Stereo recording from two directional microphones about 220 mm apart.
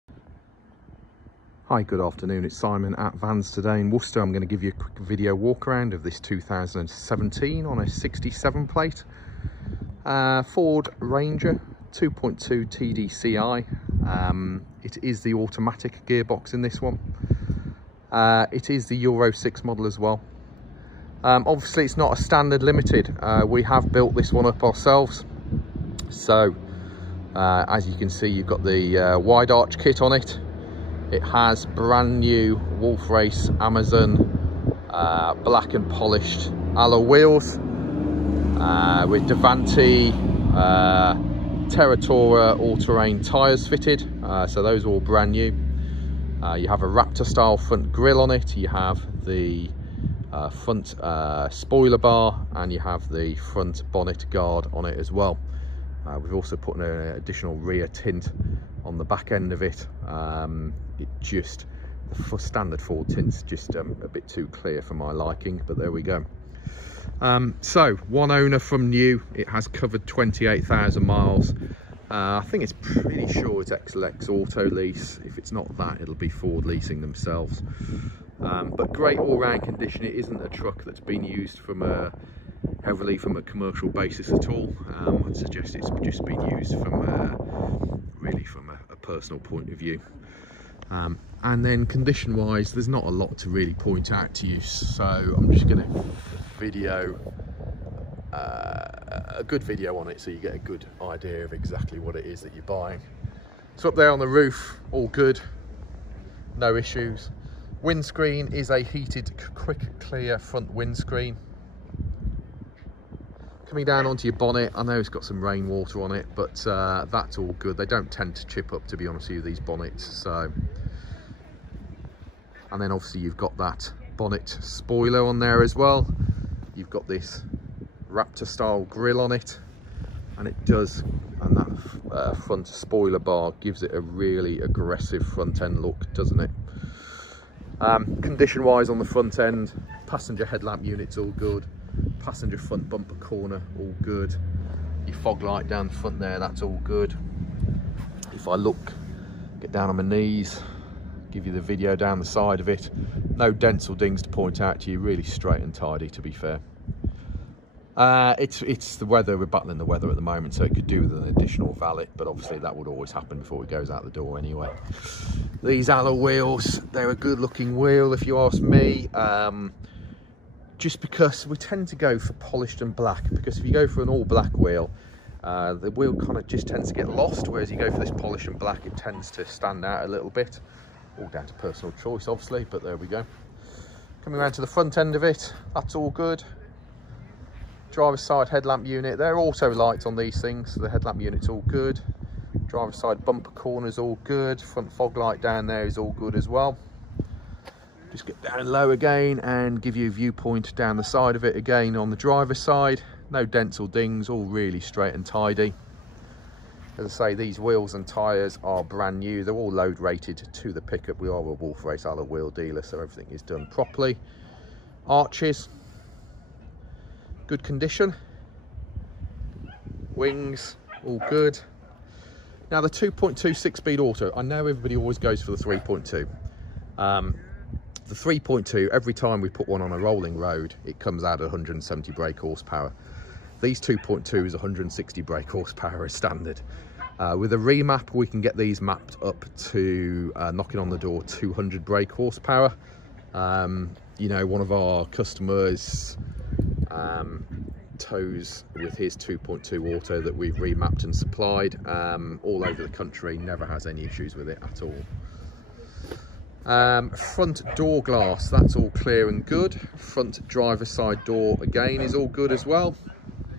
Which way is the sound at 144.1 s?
10° right (ahead or behind).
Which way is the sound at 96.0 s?
25° right (ahead or behind).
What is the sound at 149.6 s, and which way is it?
Speech, 25° right (ahead or behind).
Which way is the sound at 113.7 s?
20° right (ahead or behind).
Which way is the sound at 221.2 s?
20° right (ahead or behind).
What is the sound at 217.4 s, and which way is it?
Speech, 20° right (ahead or behind).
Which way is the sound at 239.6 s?
15° right (ahead or behind).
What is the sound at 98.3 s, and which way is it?
Speech, 25° right (ahead or behind).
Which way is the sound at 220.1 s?
20° right (ahead or behind).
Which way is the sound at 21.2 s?
15° right (ahead or behind).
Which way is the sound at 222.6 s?
20° right (ahead or behind).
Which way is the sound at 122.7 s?
15° right (ahead or behind).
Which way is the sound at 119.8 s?
15° right (ahead or behind).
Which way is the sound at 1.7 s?
15° right (ahead or behind).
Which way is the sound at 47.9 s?
20° right (ahead or behind).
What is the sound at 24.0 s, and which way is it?
Speech, 20° right (ahead or behind).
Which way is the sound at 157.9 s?
30° right (ahead or behind).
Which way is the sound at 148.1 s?
25° right (ahead or behind).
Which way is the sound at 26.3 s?
20° right (ahead or behind).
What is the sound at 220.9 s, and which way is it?
Bow-wow, 35° right (ahead or behind).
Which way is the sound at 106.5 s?
20° right (ahead or behind).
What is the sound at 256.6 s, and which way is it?
Speech, 15° right (ahead or behind).